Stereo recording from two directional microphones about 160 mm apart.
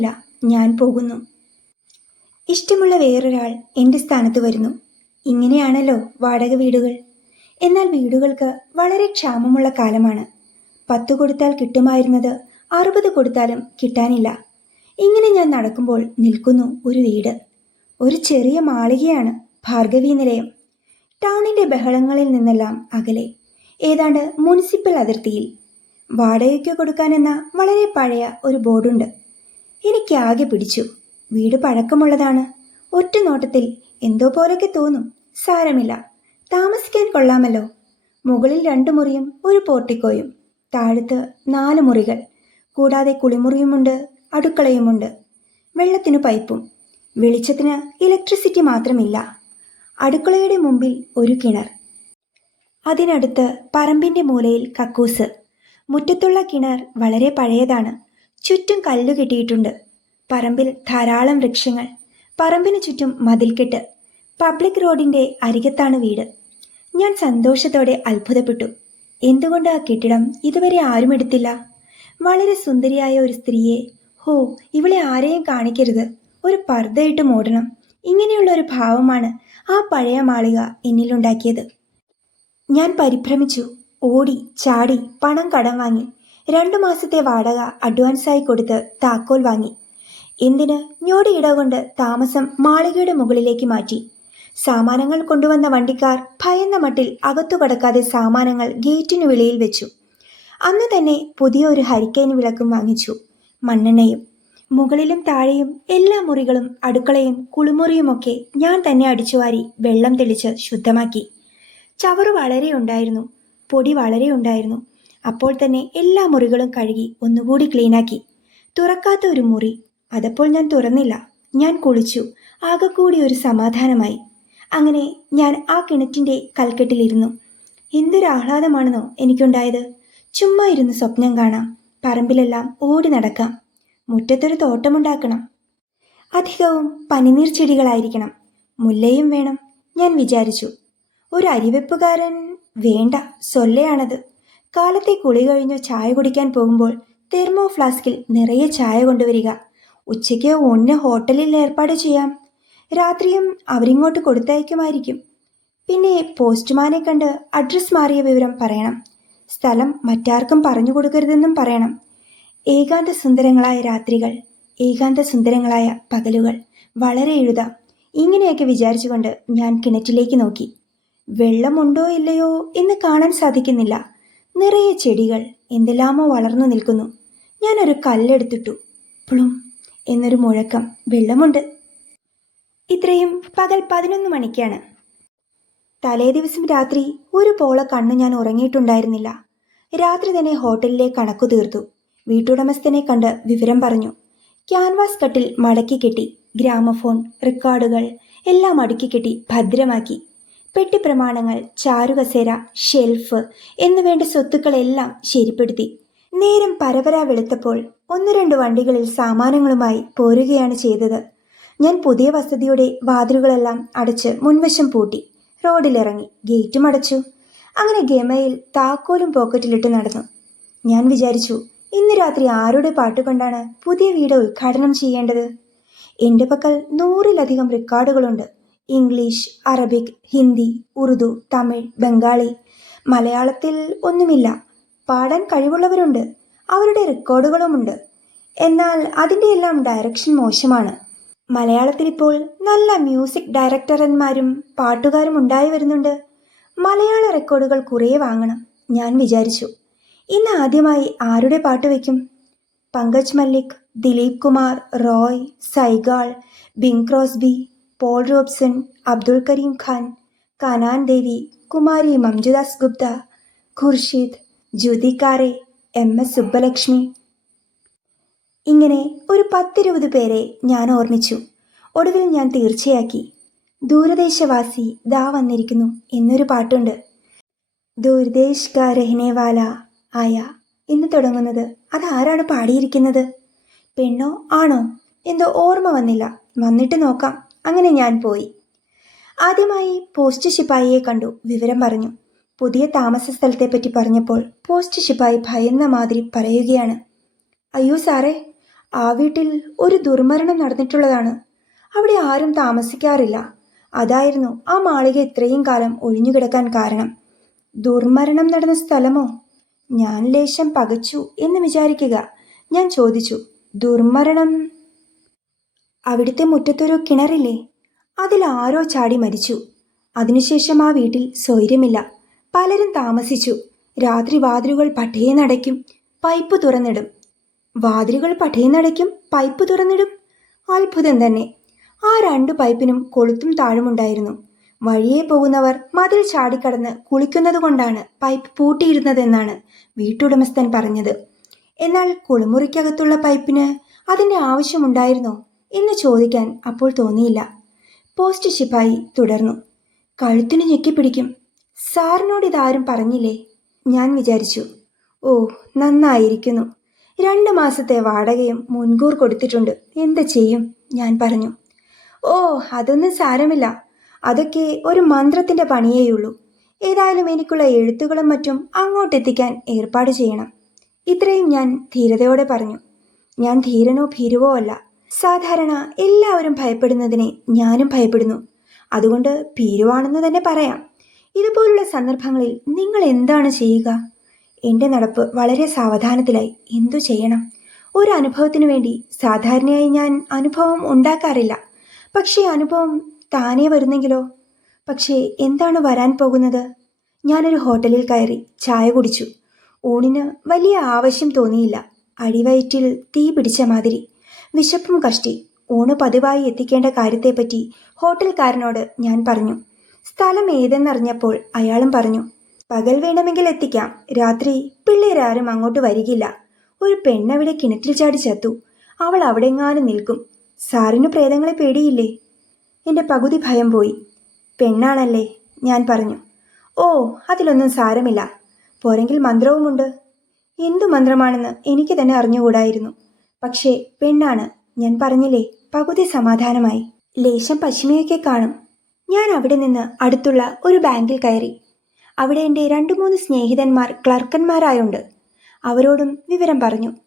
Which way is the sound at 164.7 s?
30° left (ahead or behind).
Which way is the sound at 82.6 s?
25° left (ahead or behind).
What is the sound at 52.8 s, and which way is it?
A woman's voice, 30° left (ahead or behind).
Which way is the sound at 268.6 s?
15° left (ahead or behind).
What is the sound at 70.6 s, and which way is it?
A woman's voice, 35° left (ahead or behind).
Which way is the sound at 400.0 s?
15° left (ahead or behind).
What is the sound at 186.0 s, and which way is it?
A woman's voice, 35° left (ahead or behind).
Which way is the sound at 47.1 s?
30° left (ahead or behind).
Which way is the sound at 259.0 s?
25° left (ahead or behind).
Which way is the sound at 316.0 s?
25° left (ahead or behind).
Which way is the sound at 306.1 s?
20° left (ahead or behind).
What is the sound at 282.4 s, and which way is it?
A woman's voice, 20° left (ahead or behind).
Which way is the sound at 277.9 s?
20° left (ahead or behind).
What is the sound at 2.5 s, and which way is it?
A woman's voice, 25° left (ahead or behind).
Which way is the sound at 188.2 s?
25° left (ahead or behind).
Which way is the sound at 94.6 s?
30° left (ahead or behind).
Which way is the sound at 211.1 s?
20° left (ahead or behind).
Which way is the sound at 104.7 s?
45° left (ahead or behind).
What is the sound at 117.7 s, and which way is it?
A woman's voice, 45° left (ahead or behind).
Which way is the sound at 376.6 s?
10° left (ahead or behind).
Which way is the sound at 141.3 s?
30° left (ahead or behind).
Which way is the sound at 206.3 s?
25° left (ahead or behind).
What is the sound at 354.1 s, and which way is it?
A woman's voice, 15° left (ahead or behind).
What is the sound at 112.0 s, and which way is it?
A woman's voice, 60° left (ahead or behind).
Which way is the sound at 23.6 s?
30° left (ahead or behind).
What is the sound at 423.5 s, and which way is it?
A woman's voice, 15° left (ahead or behind).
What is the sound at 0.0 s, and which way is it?
A woman's voice, 30° left (ahead or behind).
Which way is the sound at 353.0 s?
30° left (ahead or behind).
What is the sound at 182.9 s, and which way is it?
A woman's voice, 40° left (ahead or behind).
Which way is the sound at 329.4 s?
25° left (ahead or behind).